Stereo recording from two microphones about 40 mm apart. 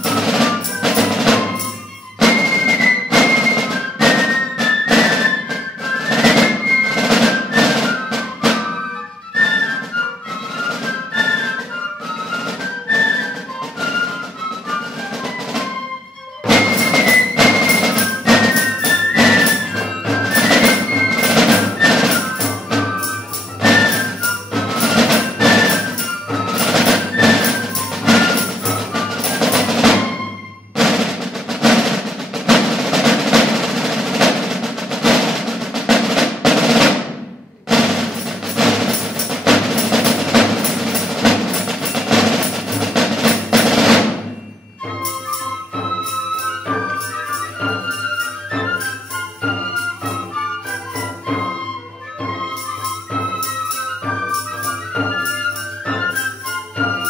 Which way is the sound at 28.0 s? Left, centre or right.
Centre.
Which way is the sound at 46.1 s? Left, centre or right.
Centre.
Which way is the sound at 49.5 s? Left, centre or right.
Centre.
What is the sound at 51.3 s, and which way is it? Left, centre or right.
Music, centre.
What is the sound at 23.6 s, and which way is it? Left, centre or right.
Music, centre.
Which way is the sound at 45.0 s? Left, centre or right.
Centre.